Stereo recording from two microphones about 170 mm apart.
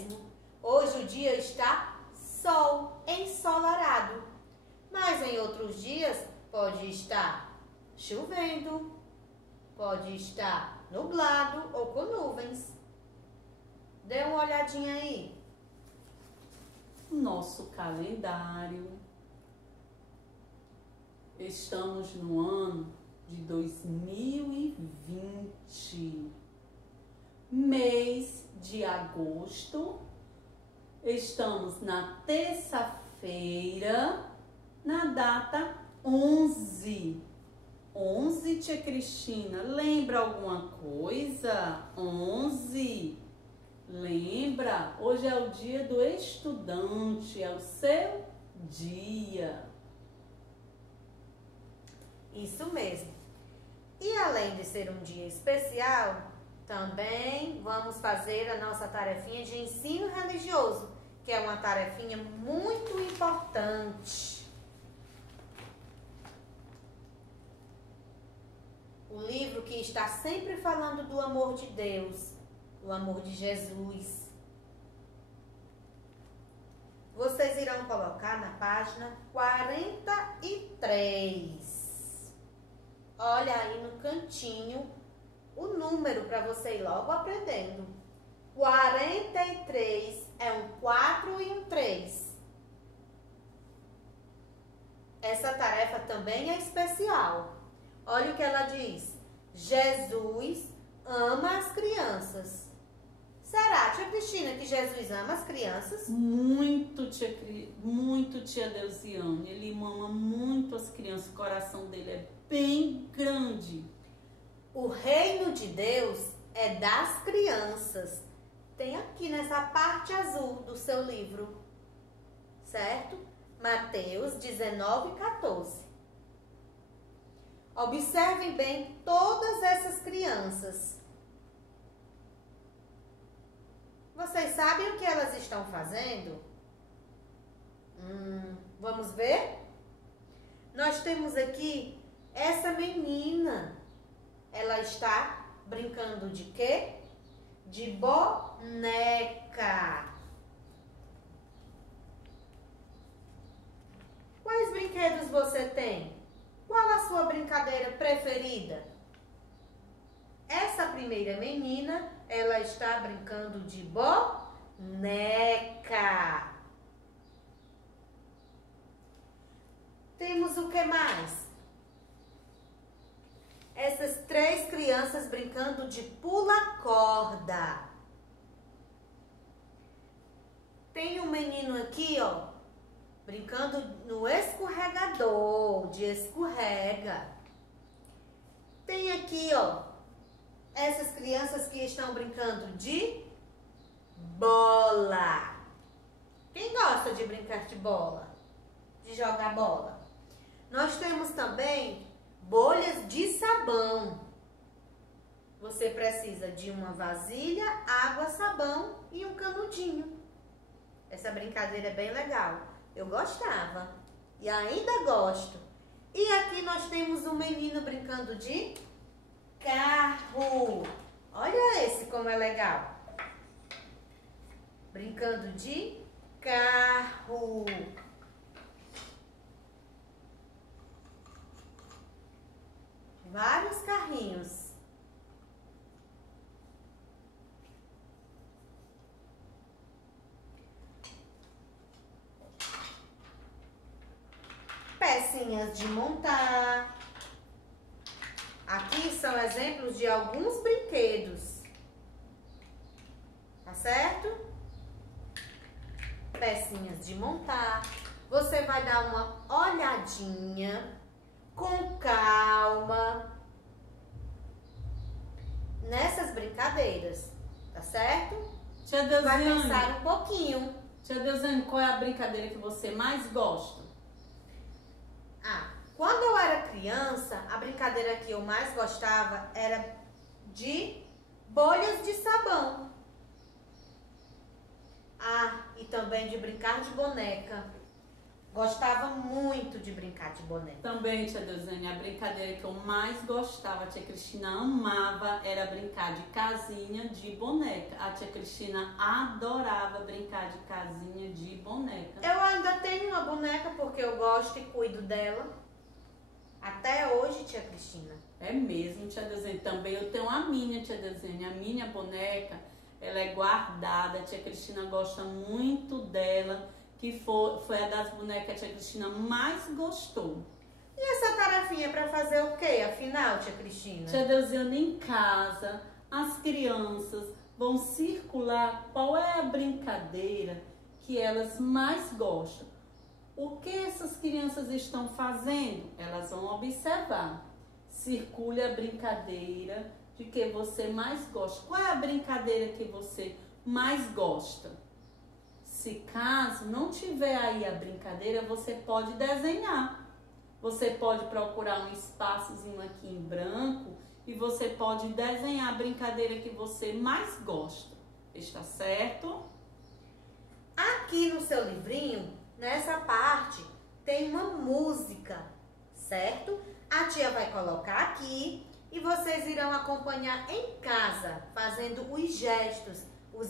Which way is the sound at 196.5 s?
10° left (ahead or behind).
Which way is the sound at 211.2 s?
15° left (ahead or behind).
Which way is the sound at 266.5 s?
20° left (ahead or behind).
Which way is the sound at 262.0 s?
20° left (ahead or behind).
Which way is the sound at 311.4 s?
20° right (ahead or behind).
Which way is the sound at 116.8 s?
20° left (ahead or behind).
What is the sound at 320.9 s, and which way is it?
A child's voice, 15° left (ahead or behind).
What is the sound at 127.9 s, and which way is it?
A woman's voice, 20° left (ahead or behind).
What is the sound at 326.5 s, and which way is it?
A woman's voice, 20° right (ahead or behind).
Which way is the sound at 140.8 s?
15° left (ahead or behind).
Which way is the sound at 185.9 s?
20° left (ahead or behind).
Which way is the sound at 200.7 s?
15° left (ahead or behind).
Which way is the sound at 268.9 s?
20° right (ahead or behind).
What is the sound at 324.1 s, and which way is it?
A woman's voice, 20° right (ahead or behind).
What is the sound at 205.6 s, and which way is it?
A woman's voice, 10° left (ahead or behind).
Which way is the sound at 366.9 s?
15° left (ahead or behind).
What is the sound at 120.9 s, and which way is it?
A woman's voice, 20° left (ahead or behind).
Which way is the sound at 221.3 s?
15° left (ahead or behind).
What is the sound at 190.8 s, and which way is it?
A woman's voice, 20° left (ahead or behind).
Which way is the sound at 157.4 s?
25° left (ahead or behind).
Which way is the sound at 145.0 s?
20° left (ahead or behind).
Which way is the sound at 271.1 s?
20° right (ahead or behind).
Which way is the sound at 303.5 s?
15° left (ahead or behind).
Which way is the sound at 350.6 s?
15° right (ahead or behind).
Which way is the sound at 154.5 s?
10° left (ahead or behind).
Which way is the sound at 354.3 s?
20° right (ahead or behind).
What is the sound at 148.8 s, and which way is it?
A woman's voice, 20° left (ahead or behind).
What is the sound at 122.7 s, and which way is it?
A woman's voice, 20° left (ahead or behind).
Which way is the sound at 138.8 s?
20° left (ahead or behind).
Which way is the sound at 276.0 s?
15° left (ahead or behind).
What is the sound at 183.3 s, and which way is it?
A woman's voice, 20° left (ahead or behind).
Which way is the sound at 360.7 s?
15° left (ahead or behind).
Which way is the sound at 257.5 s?
15° left (ahead or behind).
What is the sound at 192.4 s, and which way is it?
A woman's voice, 15° left (ahead or behind).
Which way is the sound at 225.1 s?
15° left (ahead or behind).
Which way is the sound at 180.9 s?
10° left (ahead or behind).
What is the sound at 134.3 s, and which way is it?
A woman's voice, 20° left (ahead or behind).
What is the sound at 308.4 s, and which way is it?
A woman's voice, 20° right (ahead or behind).